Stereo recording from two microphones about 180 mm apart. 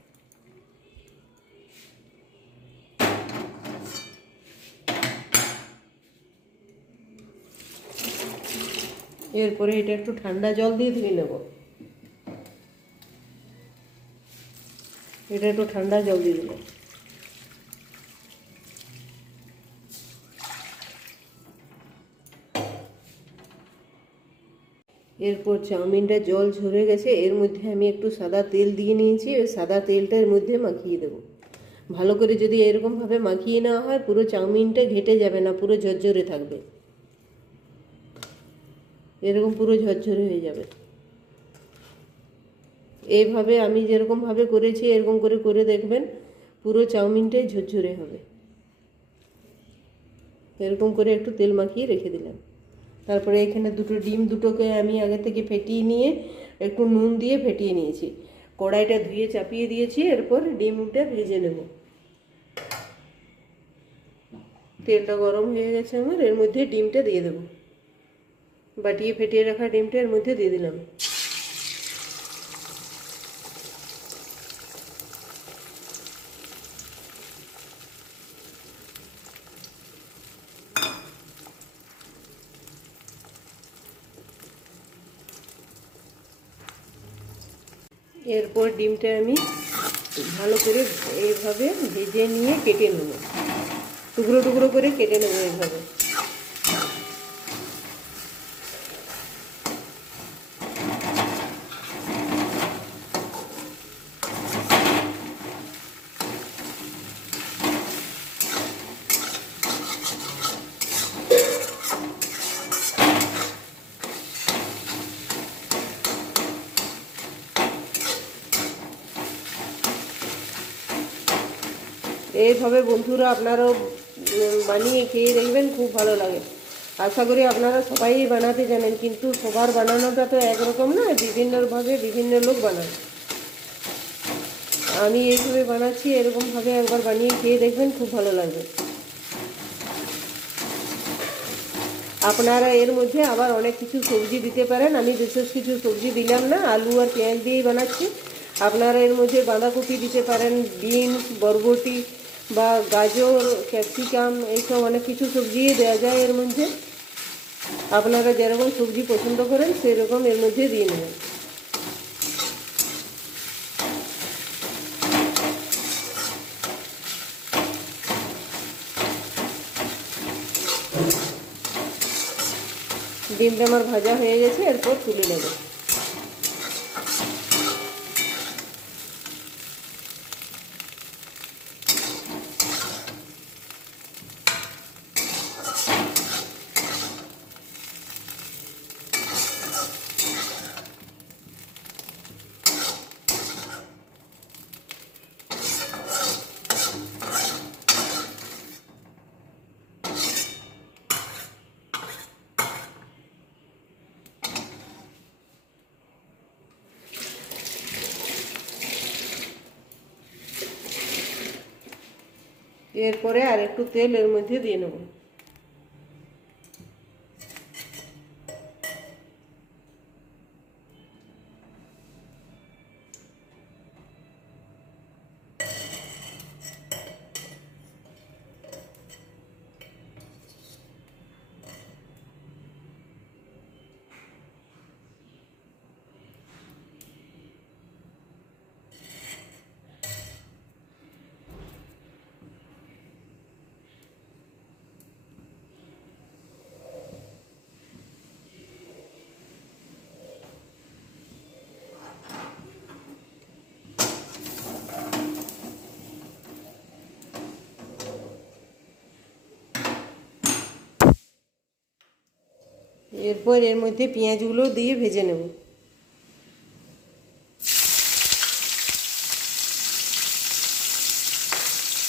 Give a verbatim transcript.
এরপরে এটা একটু ঠান্ডা জল দিয়ে ধুয়ে নেব। এটা একটু ঠান্ডা জল দিয়ে দেবো। এরপর চাউমিনটা জল ঝরে গেছে, এর মধ্যে আমি একটু সাদা তেল দিয়ে নিয়েছি। ওই সাদা তেলটা এর মধ্যে মাখিয়ে দেবো। ভালো করে যদি এরকমভাবে মাখিয়ে নেওয়া হয় পুরো চাউমিনটা ঘেটে যাবে না, পুরো ঝরঝরে থাকবে। এরকম পুরো ঝরঝরে হয়ে যাবে। এইভাবে আমি যেরকমভাবে করেছি এরকম করে করে দেখবেন পুরো চাউমিনটাই ঝরঝরে হবে। এরকম করে একটু তেল মাখিয়ে রেখে দিলাম। তারপরে এখানে দুটো ডিম দুটোকে আমি আগে থেকে ফেটিয়ে নিয়ে একটু নুন দিয়ে ফেটিয়ে নিয়েছি। কড়াইটা ধুয়ে চাপিয়ে দিয়েছি। এরপর ডিমটা ভেজে নেব। তেলটা গরম হয়ে গেছে আমার, এর মধ্যে ডিমটা দিয়ে দেবো। বাটিয়ে ফেটিয়ে রাখা ডিমটা এর মধ্যে দিয়ে দিলাম। এরপর ডিমটা আমি ভালো করে এইভাবে ভেজে নিয়ে কেটে নেব। টুকরো টুকরো করে কেটে নেব এইভাবে। এইভাবে বন্ধুরা আপনারাও বানিয়ে খেয়ে দেখবেন, খুব ভালো লাগে। আশা করি আপনারা সবাই বানাতে জানেন, কিন্তু সবার বানানোটা তো একরকম না, বিভিন্নভাবে বিভিন্ন লোক বানায়। আমি এইভাবে বানাচ্ছি, এরকমভাবে একবার বানিয়ে খেয়ে দেখবেন, খুব ভালো লাগবে। আপনারা এর মধ্যে আবার অনেক কিছু সবজি দিতে পারেন। আমি বিশেষ কিছু সবজি দিলাম না, আলু আর পেঁয়াজ দিয়েই বানাচ্ছি। আপনারা এর মধ্যে বাঁধাকপি দিতে পারেন, বিনস, বরবটি বা গাজর, ক্যাপসিকাম, এইসব অনেক কিছু সবজি দেওয়া যায় এর মধ্যে। আপনারা যেরকম সবজি পছন্দ করেন সেরকম এর মধ্যে দিয়ে নেবেন। ডিমটা আমার ভাজা হয়ে গেছে, এরপর তুলে নেব। এরপরে আর একটু তেল এর মধ্যে দিয়ে নেব। এরপর এর মধ্যে পেঁয়াজগুলো দিয়ে ভেজে নেব।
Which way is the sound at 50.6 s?
30° right (ahead or behind).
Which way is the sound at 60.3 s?
25° right (ahead or behind).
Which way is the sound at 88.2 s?
10° right (ahead or behind).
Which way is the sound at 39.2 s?
30° right (ahead or behind).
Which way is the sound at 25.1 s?
5° right (ahead or behind).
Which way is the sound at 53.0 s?
25° right (ahead or behind).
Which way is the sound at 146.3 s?
15° right (ahead or behind).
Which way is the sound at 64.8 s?
15° right (ahead or behind).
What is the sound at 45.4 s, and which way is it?
Speech, 25° right (ahead or behind).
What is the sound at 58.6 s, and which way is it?
A woman's voice, 10° right (ahead or behind).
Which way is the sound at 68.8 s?
15° right (ahead or behind).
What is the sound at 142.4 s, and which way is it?
Stir, 15° right (ahead or behind).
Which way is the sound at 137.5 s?
65° right (ahead or behind).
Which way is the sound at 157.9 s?
15° right (ahead or behind).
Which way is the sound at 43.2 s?
30° right (ahead or behind).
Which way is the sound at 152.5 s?
15° right (ahead or behind).